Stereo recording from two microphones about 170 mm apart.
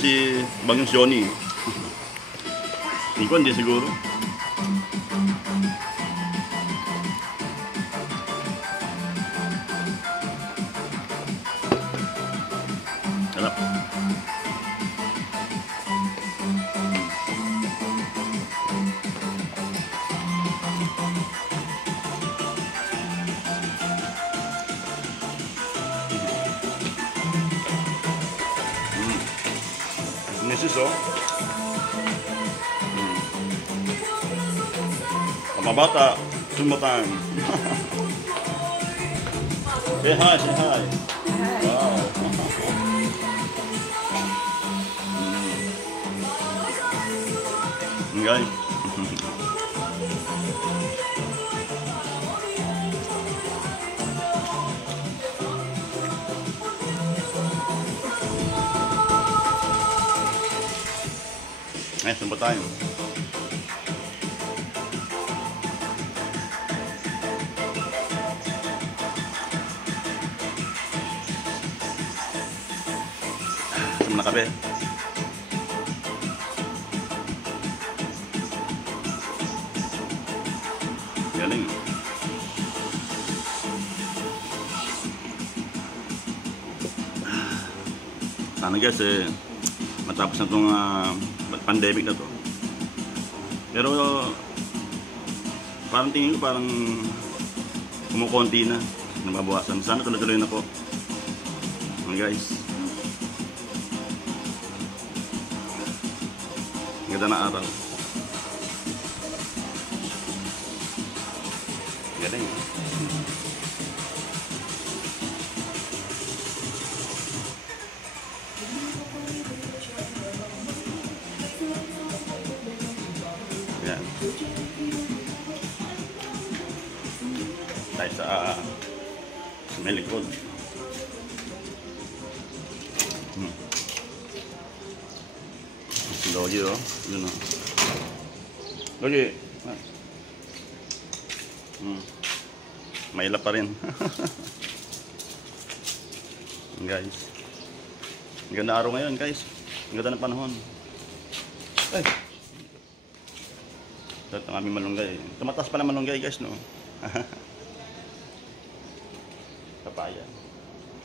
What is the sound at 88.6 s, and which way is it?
Speech, 15° left (ahead or behind).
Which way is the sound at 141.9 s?
15° right (ahead or behind).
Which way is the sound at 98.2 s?
15° left (ahead or behind).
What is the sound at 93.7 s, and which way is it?
Speech, 15° left (ahead or behind).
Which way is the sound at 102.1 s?
10° left (ahead or behind).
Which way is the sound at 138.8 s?
10° right (ahead or behind).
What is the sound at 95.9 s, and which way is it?
Speech, 15° left (ahead or behind).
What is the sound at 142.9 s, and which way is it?
Speech, 5° left (ahead or behind).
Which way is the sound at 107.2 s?
10° left (ahead or behind).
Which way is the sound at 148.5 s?
5° left (ahead or behind).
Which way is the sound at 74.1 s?
10° left (ahead or behind).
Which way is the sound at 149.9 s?
15° right (ahead or behind).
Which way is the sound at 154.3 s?
10° right (ahead or behind).